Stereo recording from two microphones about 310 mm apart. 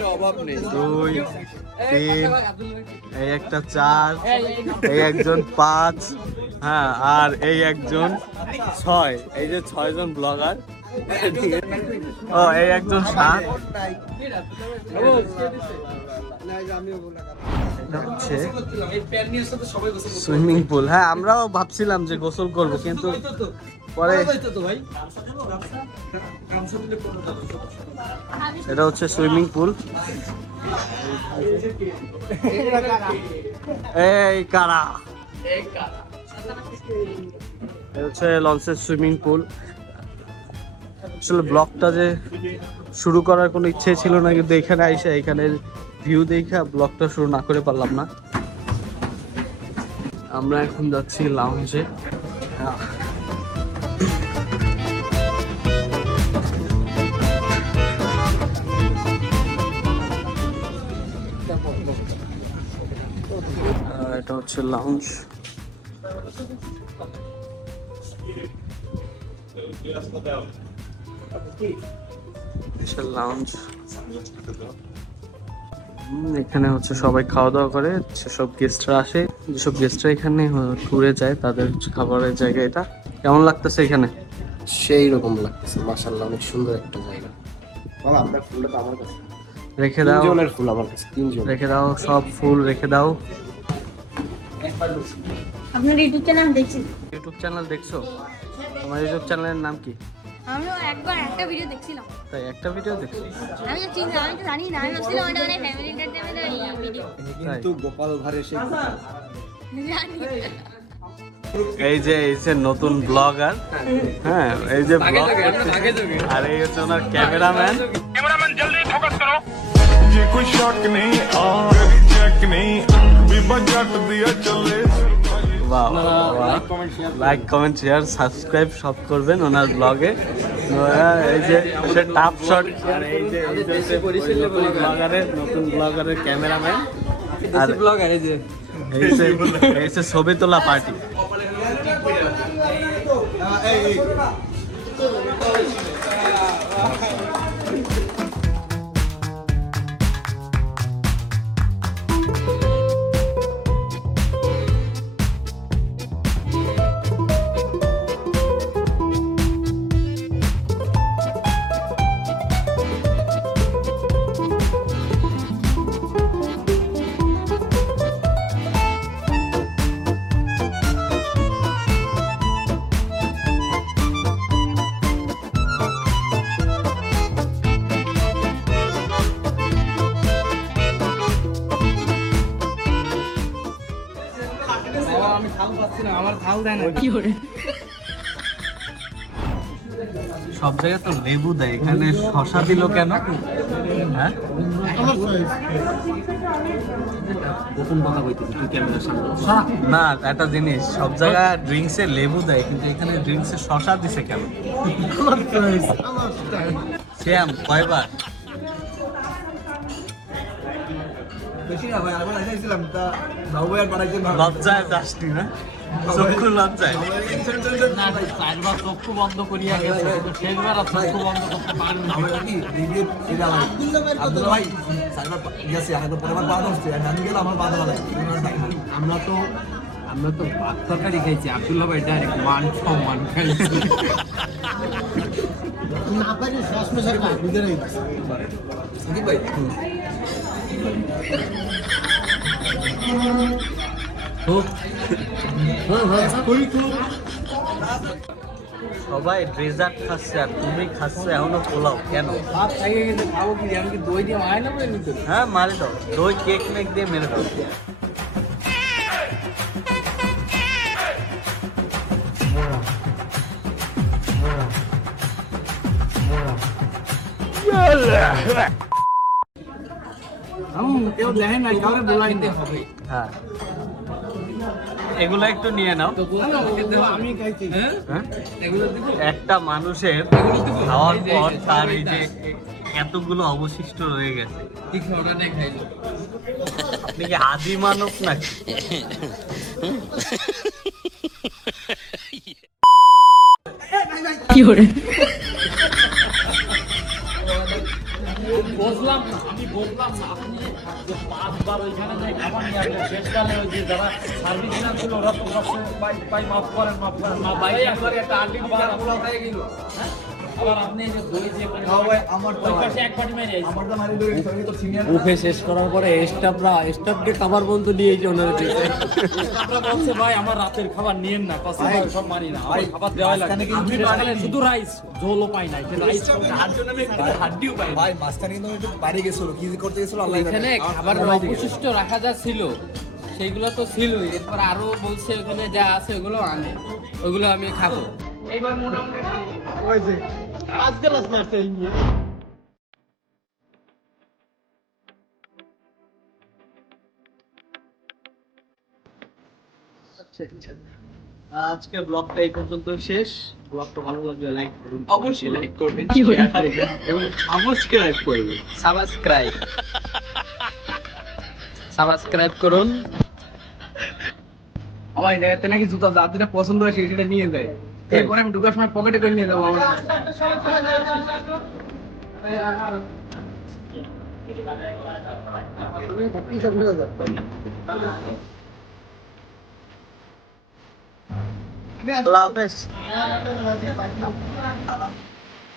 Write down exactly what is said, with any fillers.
অভাব নেই। দুই তিন এই একটা চার এই একজন পাঁচ হ্যাঁ আর এই একজন ছয় এই যে ছয় জন ব্লগার ও এই একজন সাত হচ্ছে সুইমিং পুল। হ্যাঁ আমরাও ভাবছিলাম যে গোসল করব কিন্তু পরে এটা হচ্ছে সুইমিং পুল। এই কারা এটা হচ্ছে লঞ্চের সুইমিং পুল। আসলে ব্লগটা যে শুরু করার কোনো ইচ্ছে ছিল না কিন্তু এখানে আইসা এখানে ভিউ দেখা ব্লগটা শুরু না করে পারলাম না। আমরা এখন যাচ্ছি লাউঞ্জে। এটা হচ্ছে লাউঞ্জ। লাউঞ্জ এখানে হচ্ছে সবাই খাওয়া দাওয়া করে, যেসব গেস্টরা আসে যেসব গেস্টরা এখানে ট্যুরে যায় তাদের খাবারের জায়গা। এটা কেমন লাগতেছে এখানে? সেই রকম লাগতেছে মাশাআল্লাহ, অনেক সুন্দর একটা জায়গা। বাবা আপনার ফুলটা তো আমার কাছে রেখে দাও। তিনজনের ফুল আমার কাছে, তিনজন রেখে দাও, সব ফুল রেখে দাও। আপনার ইউটিউব চ্যানেল দেখছি? ইউটিউব চ্যানেল দেখছো? তোমার ইউটিউব চ্যানেলের নাম কি? আমি একবার একটা ভিডিও দেখছিলাম। তাই একটা ভিডিও দেখছো? আমি তো চিনি, আমি তো জানি না, আমি ভাবছিলাম ওটা মানে ফ্যামিলি এন্টারটেইনমেন্টের ভিডিও। কিন্তু গোপাল ভাড়ে সেই জানি। এই যে এই যে নতুন ব্লগার, হ্যাঁ এই যে ব্লগ করতেছে আর এই হচ্ছে ওনার ক্যামেরাম্যান। ক্যামেরাম্যান জলদি ফোকাস করো। ये कोई शॉट नहीं और चेक नहीं बीबा जट दिया चले। वाह লাইক কমেন্ট শেয়ার সাবস্ক্রাইব সব করবেন ওনার ব্লগে। এই যে সে টপ শট আর এই যে এই যে পরিচালক ব্লগারের নতুন ব্লগারের ক্যামেরাম্যান আর ব্লগার এই যে এই যে এই যে ছবি তোলা পার্টি। সব জায়গায় তো লেবু দেয়, এখানে শসা দিল কেন? হ্যাঁ না একটা জিনিস, সব জায়গায় ড্রিঙ্কসে লেবু দেয় কিন্তু এখানে ড্রিঙ্কসে শসা দিছে কেন? শ্যাম কয়বার বেশি না ভাই, আমরা আইছিলাম তা ভাউ ভাই আর বাড়াইতে লজ্জায় দাসনি না, চক্ষু লজ্জায় না ভাই, চারবার চক্ষু বন্ধ করিয়া গেছে, শেষবার আর চক্ষু বন্ধ করতে পারেন না। আমরা কি রিভিউ এটা ভাই আব্দুল ভাই চারবার গেছে, আরেকবার পরেরবার বাদ হচ্ছে, আমি গেলাম আমার বাদ লাগে। আমরা তো আমরা তো ভাত তরকারি খাইছি, আব্দুল্লাহ ভাই ডাইরেক্ট মান সম্মান খাইছি না পারি শ্বাস মেশার ভাই বুঝেই গেছে কি ভাই। সবাই ডেজার্ট খাচ্ছে আর তুমি খাচ্ছে এখনো পোলাও কেন? দই দিয়ে মারে না? হ্যাঁ মারে দাও, দই কেক মেক দিয়ে মেরে দাও। কেউ দেখেন না, কাউরে বলাইতে হবে। হ্যাঁ এগুলো একটু নিয়ে নাও। আমি খাইছি। একটা মানুষের খাওয়ার পর তার এই যে এতগুলো অবশিষ্ট রয়ে গেছে, আপনি কি আদি মানব নাকি? কি করে বুঝলাম না, আমি বুঝলাম না। আপনি যে পাঁচবার ওইখানে যাই খাবার নিয়ে আসলেন, শেষকালে ওই যে যারা সার্ভিস না ছিল ওরা তো পাই মাফ করেন মাফ করেন মা ভাই একবারে একটা আন্টি বার বলা হয়ে গেল। আবার আপনি যে দই যে ভাই আমার তো পাশে এক পাটি মেরে আইছে, আমার তো মারি দই সঙ্গে তো সিনিয়র বুফে শেষ করার পরে স্টাফরা স্টাফকে খাবার বন্ধ নিয়ে এই যে ওনারা দিয়েছে। স্টাফরা বলছে ভাই আমার রাতের খাবার নিয়েন না, কষ্ট সব মারি না, ভাই খাবার দেওয়া লাগে। আমি তাহলে শুধু রাইস ঝোলও পাই না, এটা রাইস তার জন্য আমি একটা হাড্ডিও পাই ভাই। মাস্টার কিন্তু একটু বাইরে গেছিল, কি করতে গেছিল আল্লাহ জানে। এখানে খাবার অবশিষ্ট রাখা যা ছিল সেইগুলো তো ছিলই, এরপর আরো বলছে ওখানে যা আছে ওগুলো আনে, ওগুলো আমি খাবো। এইবার মোটামুটি হয়েছে আজ গ্লাস মারতে নিয়ে আজকে ব্লগটা এই পর্যন্ত শেষ। ব্লগটা ভালো লাগলে লাইক করুন, অবশ্যই লাইক করবেন এবং সাবস্ক্রাইব করবেন। সাবস্ক্রাইব সাবস্ক্রাইব করুন। আমার এই জায়গাতে নাকি জুতা যার যেটা পছন্দ হয় সেটা নিয়ে যায়, এরপরে আমি ঢুকার সময় পকেটে করে নিয়ে যাবো। আল্লাহ হাফেজ।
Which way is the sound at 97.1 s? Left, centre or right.
Centre.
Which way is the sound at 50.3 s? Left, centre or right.
Centre.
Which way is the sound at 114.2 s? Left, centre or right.
Centre.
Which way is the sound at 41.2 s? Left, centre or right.
Centre.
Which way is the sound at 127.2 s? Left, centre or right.
Centre.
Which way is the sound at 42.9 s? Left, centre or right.
Centre.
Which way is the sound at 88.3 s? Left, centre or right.
Right.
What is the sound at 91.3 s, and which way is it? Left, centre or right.
Speech, centre.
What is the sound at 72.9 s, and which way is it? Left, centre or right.
Speech, centre.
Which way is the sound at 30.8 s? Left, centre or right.
Right.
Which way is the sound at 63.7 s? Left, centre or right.
Centre.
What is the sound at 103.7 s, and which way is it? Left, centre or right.
A woman's voice, centre.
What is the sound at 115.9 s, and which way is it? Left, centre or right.
Speech, centre.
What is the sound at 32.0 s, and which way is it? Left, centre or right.
Speech, centre.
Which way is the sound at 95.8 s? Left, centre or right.
Left.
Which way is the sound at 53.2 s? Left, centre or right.
Centre.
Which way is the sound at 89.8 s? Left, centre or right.
Centre.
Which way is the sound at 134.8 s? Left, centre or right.
Centre.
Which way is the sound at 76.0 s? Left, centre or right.
Centre.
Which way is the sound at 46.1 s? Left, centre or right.
Centre.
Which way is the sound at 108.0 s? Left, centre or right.
Centre.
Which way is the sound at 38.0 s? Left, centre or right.
Centre.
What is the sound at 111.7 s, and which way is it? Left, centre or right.
Speech, centre.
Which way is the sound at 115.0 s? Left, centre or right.
Left.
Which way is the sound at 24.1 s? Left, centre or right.
Centre.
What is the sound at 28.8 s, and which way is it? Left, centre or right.
Speech, centre.